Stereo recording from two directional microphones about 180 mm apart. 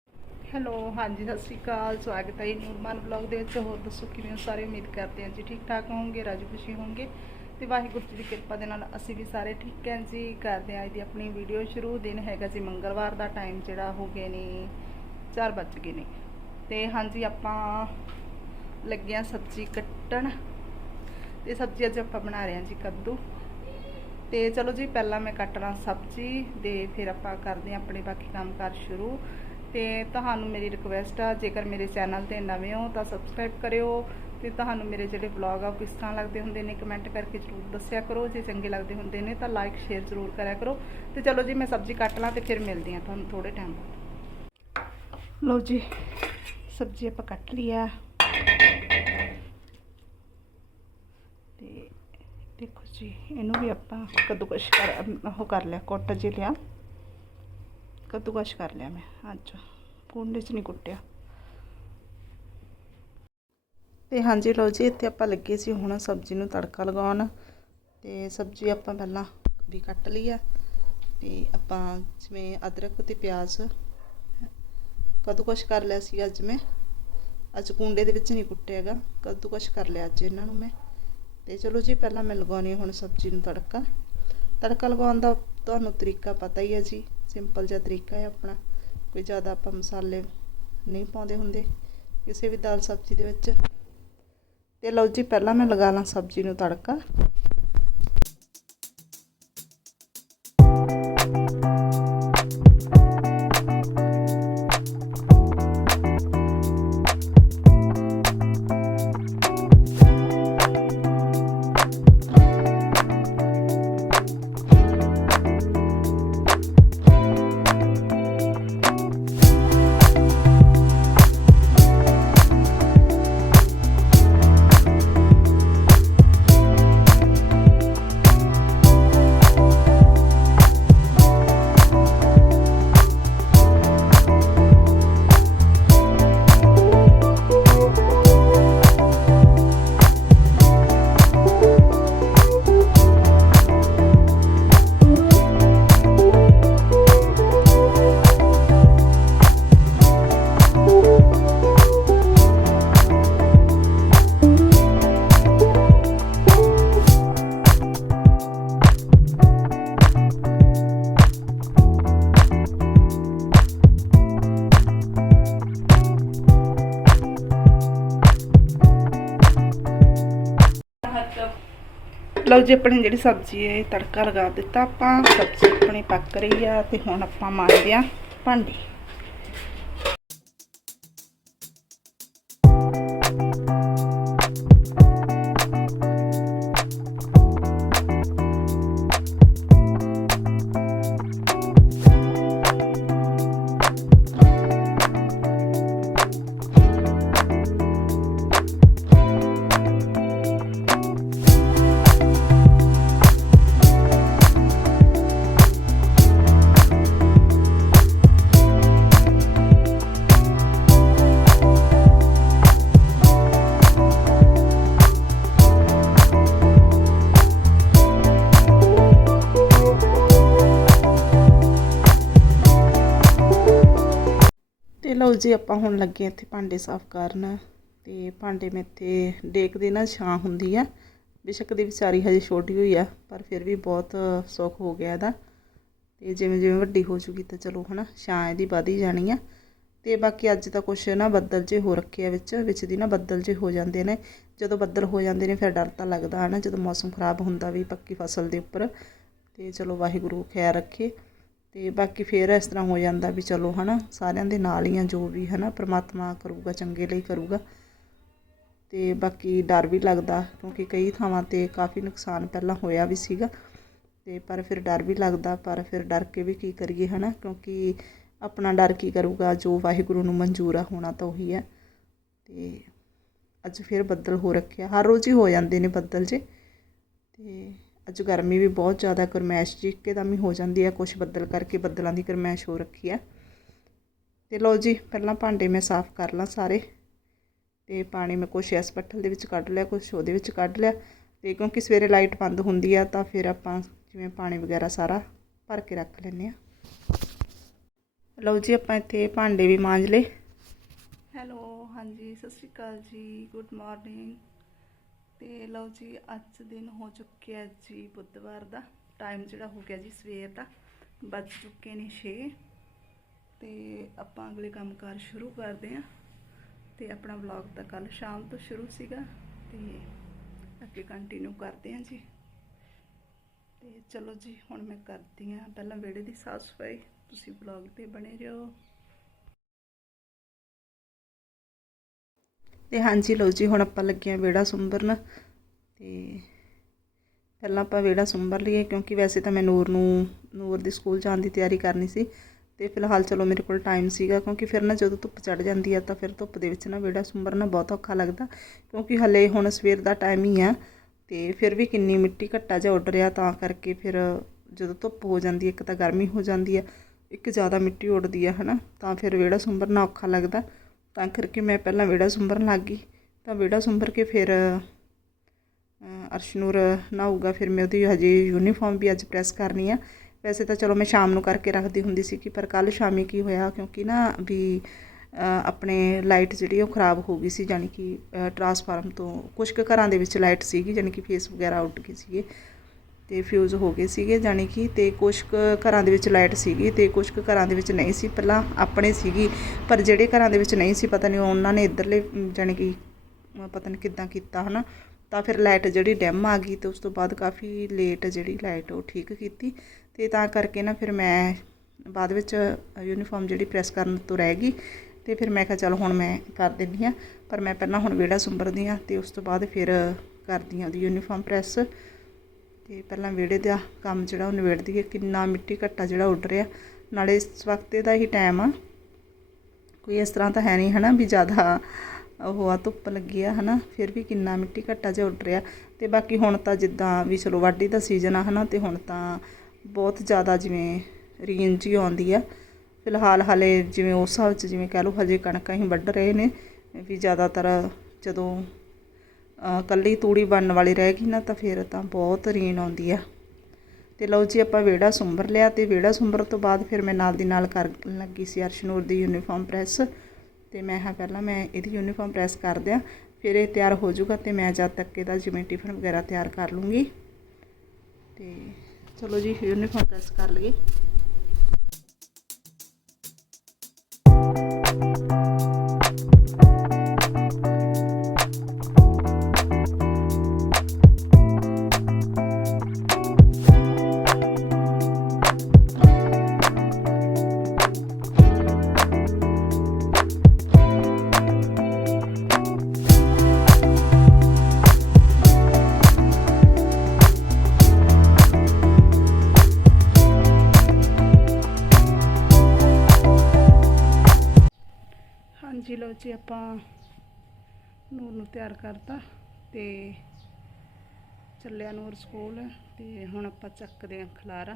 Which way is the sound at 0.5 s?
5° left (ahead or behind).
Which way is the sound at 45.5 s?
10° left (ahead or behind).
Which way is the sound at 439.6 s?
20° left (ahead or behind).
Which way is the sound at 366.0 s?
25° left (ahead or behind).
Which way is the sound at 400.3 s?
20° left (ahead or behind).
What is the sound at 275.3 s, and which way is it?
Speech, 20° left (ahead or behind).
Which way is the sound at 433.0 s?
20° left (ahead or behind).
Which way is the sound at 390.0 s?
20° left (ahead or behind).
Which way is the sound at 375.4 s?
20° left (ahead or behind).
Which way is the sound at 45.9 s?
5° left (ahead or behind).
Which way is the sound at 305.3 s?
5° left (ahead or behind).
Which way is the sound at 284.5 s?
20° left (ahead or behind).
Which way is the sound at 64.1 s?
20° left (ahead or behind).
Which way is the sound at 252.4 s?
20° left (ahead or behind).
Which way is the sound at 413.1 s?
20° left (ahead or behind).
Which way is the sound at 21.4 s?
5° left (ahead or behind).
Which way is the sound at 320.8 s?
10° left (ahead or behind).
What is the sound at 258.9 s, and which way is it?
A woman's voice, 25° left (ahead or behind).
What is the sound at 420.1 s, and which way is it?
A woman's voice, 20° left (ahead or behind).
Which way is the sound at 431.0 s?
55° right (ahead or behind).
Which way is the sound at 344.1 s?
25° left (ahead or behind).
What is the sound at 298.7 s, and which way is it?
Speech, 15° left (ahead or behind).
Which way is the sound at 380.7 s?
60° right (ahead or behind).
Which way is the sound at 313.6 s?
5° left (ahead or behind).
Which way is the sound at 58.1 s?
Centre (ahead or behind).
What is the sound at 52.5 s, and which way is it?
A woman's voice, 10° left (ahead or behind).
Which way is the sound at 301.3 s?
5° left (ahead or behind).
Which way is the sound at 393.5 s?
20° left (ahead or behind).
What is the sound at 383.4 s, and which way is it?
Speech, 15° left (ahead or behind).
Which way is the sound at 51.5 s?
15° left (ahead or behind).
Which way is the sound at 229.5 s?
20° left (ahead or behind).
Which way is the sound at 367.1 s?
20° left (ahead or behind).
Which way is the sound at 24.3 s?
5° left (ahead or behind).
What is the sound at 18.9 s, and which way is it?
A woman's voice, centre (ahead or behind).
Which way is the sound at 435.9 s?
20° left (ahead or behind).